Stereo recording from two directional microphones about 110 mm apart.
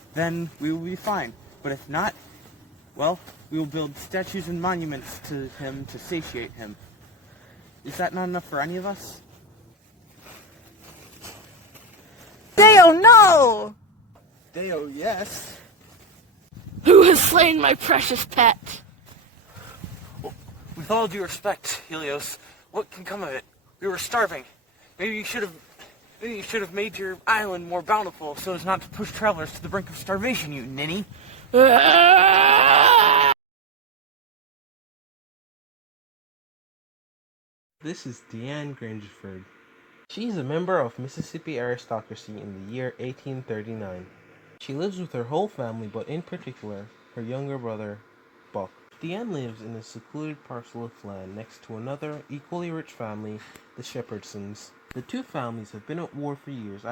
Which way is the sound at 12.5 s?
30° left (ahead or behind).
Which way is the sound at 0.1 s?
25° left (ahead or behind).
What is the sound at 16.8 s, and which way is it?
Speech, 80° right.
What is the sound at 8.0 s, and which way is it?
Speech, 30° left (ahead or behind).